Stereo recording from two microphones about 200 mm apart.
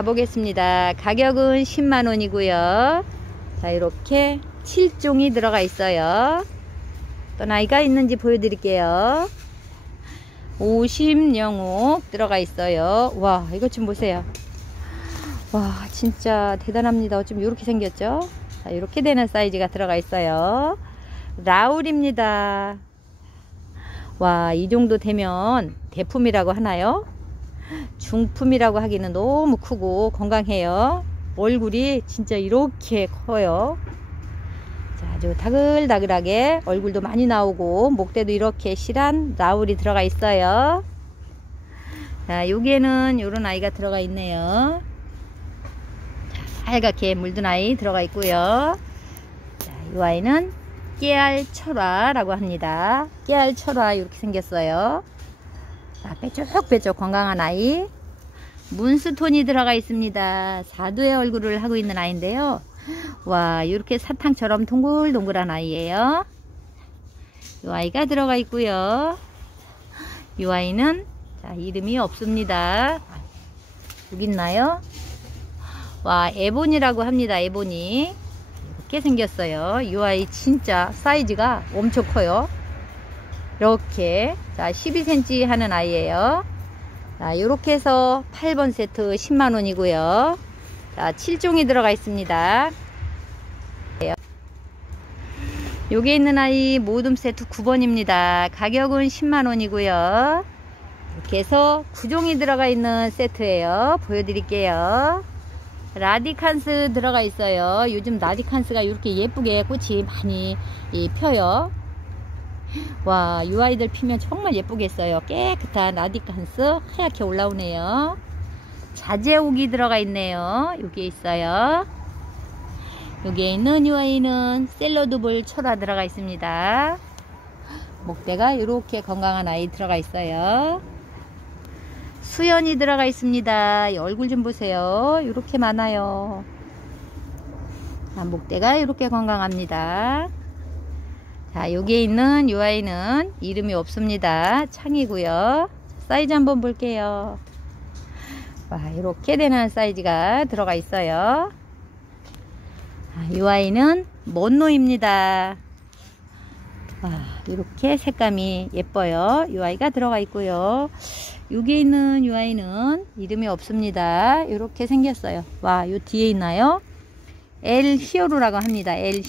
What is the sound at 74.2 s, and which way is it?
Speech, 10° right (ahead or behind).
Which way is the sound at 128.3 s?
20° right (ahead or behind).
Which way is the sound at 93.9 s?
5° left (ahead or behind).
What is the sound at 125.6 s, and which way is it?
A woman's voice, 10° right (ahead or behind).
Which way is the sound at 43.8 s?
25° right (ahead or behind).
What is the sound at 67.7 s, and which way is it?
Speech, 5° left (ahead or behind).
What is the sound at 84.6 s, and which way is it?
Speech, 5° left (ahead or behind).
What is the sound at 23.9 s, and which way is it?
A woman's voice, 5° right (ahead or behind).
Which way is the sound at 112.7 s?
20° right (ahead or behind).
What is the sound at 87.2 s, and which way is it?
Speech, 15° left (ahead or behind).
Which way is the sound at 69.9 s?
15° right (ahead or behind).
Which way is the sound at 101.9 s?
10° right (ahead or behind).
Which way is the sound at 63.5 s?
5° right (ahead or behind).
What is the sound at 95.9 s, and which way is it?
Speech, centre (ahead or behind).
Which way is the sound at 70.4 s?
5° left (ahead or behind).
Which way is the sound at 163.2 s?
Centre (ahead or behind).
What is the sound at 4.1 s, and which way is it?
Speech, 30° right (ahead or behind).